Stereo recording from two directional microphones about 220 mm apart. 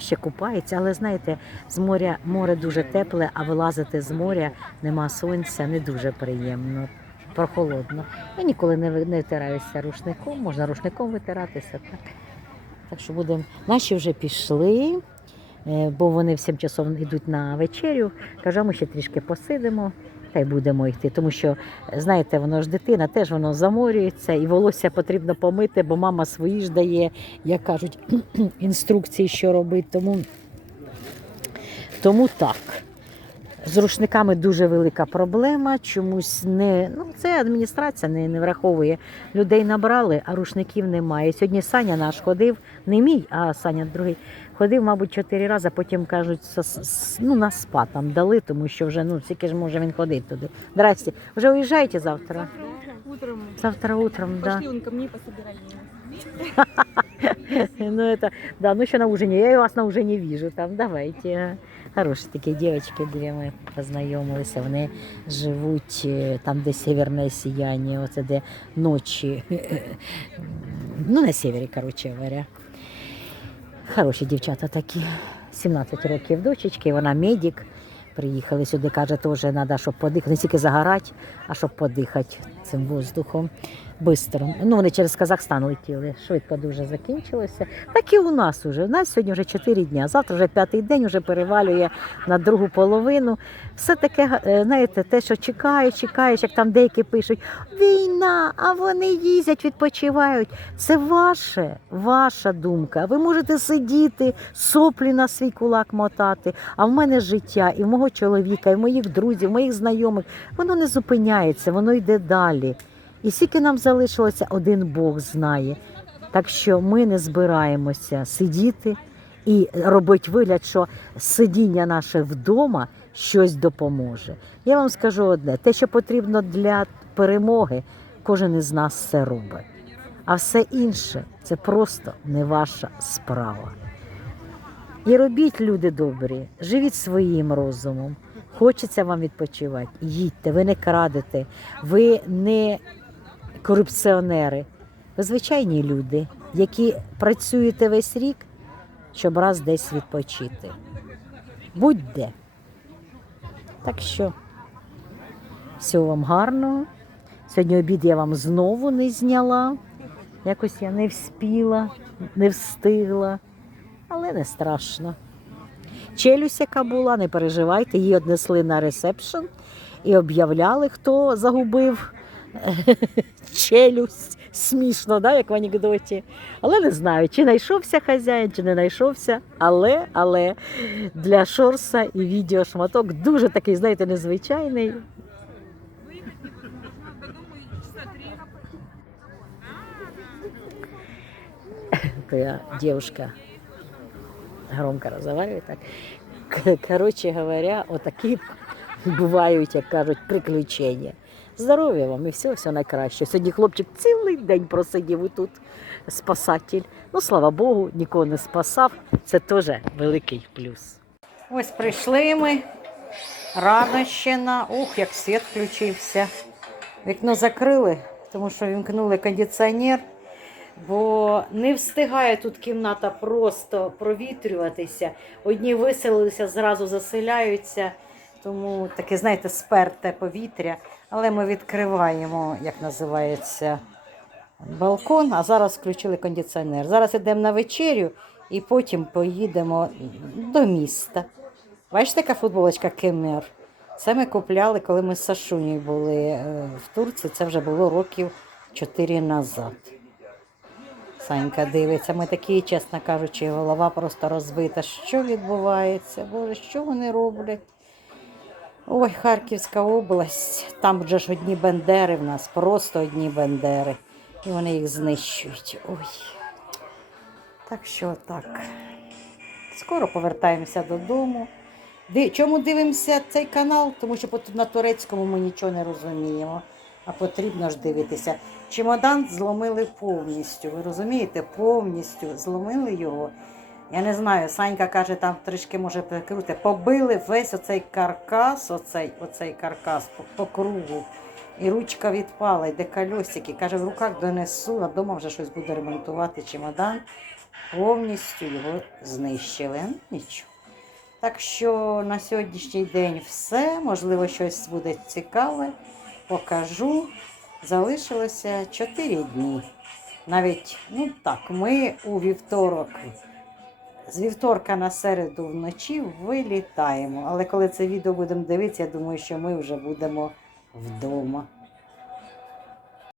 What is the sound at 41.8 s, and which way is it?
Speech, 15° right (ahead or behind).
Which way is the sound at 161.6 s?
5° left (ahead or behind).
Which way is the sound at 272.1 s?
25° left (ahead or behind).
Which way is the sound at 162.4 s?
10° right (ahead or behind).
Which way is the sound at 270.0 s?
10° left (ahead or behind).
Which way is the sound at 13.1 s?
25° right (ahead or behind).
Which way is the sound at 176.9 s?
Centre (ahead or behind).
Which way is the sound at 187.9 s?
10° right (ahead or behind).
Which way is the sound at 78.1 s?
20° right (ahead or behind).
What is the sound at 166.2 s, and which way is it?
Speech, 20° right (ahead or behind).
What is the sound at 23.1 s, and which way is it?
Speech, 10° right (ahead or behind).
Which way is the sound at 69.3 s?
30° right (ahead or behind).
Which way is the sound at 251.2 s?
20° right (ahead or behind).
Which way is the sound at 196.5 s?
20° right (ahead or behind).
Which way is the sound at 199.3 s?
15° right (ahead or behind).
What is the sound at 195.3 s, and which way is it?
Speech, 30° right (ahead or behind).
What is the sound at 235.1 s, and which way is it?
A woman's voice, 20° right (ahead or behind).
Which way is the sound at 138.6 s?
15° right (ahead or behind).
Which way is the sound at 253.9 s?
25° right (ahead or behind).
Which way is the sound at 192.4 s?
20° right (ahead or behind).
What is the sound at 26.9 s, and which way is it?
Speech, 25° right (ahead or behind).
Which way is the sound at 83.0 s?
25° right (ahead or behind).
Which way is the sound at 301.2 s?
10° left (ahead or behind).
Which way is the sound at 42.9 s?
5° left (ahead or behind).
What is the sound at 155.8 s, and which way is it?
Speech, 20° right (ahead or behind).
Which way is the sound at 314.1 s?
10° left (ahead or behind).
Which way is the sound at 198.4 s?
60° right (ahead or behind).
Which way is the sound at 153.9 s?
20° right (ahead or behind).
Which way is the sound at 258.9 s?
20° right (ahead or behind).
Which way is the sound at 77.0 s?
10° right (ahead or behind).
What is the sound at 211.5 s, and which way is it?
Speech, 5° left (ahead or behind).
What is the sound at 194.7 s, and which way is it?
Speech, 10° right (ahead or behind).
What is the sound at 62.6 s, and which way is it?
Speech, 20° right (ahead or behind).